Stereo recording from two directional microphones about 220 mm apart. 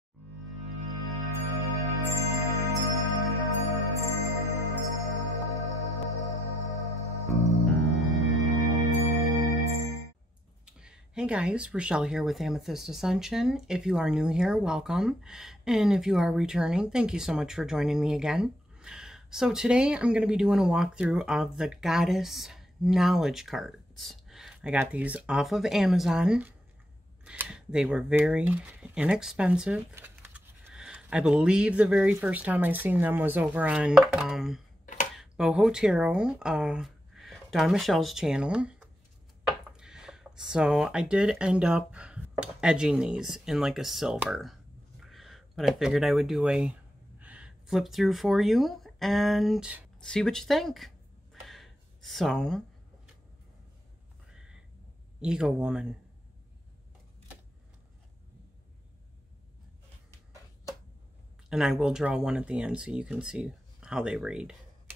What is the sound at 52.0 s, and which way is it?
Speech, centre (ahead or behind).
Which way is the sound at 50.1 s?
Centre (ahead or behind).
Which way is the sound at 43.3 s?
Centre (ahead or behind).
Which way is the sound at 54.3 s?
5° right (ahead or behind).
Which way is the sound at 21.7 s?
Centre (ahead or behind).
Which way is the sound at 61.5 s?
Centre (ahead or behind).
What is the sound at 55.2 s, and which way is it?
Speech, 5° right (ahead or behind).